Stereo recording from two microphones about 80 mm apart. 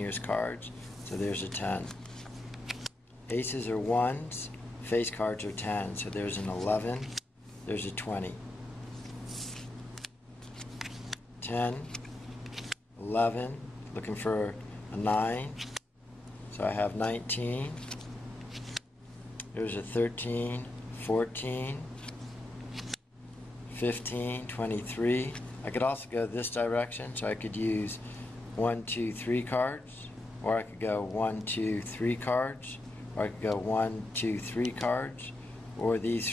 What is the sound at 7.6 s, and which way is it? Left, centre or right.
Speech, left.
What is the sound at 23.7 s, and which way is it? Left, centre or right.
Speech, left.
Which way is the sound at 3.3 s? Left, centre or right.
Left.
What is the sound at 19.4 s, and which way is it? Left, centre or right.
Speech, left.